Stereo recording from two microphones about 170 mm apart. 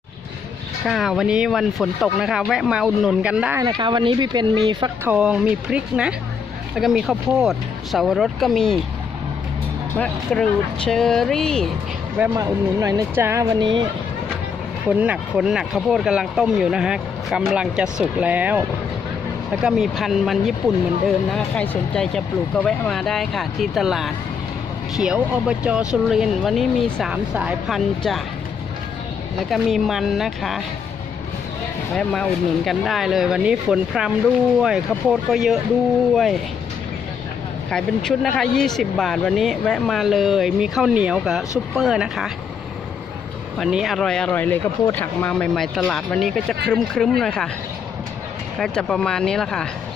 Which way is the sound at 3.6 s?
25° right (ahead or behind).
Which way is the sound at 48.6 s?
5° left (ahead or behind).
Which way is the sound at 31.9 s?
5° left (ahead or behind).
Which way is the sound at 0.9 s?
Centre (ahead or behind).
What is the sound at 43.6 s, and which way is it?
Speech, centre (ahead or behind).